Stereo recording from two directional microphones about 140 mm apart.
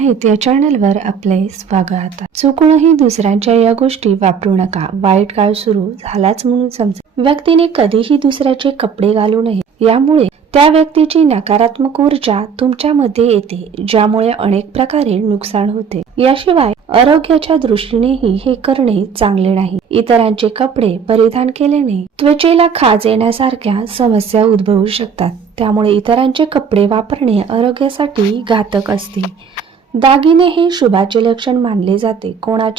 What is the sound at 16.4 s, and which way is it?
Speech, 40° right (ahead or behind).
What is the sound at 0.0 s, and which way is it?
A woman's voice, 55° right (ahead or behind).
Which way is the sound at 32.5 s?
25° right (ahead or behind).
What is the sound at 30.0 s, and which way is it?
Speech, 40° right (ahead or behind).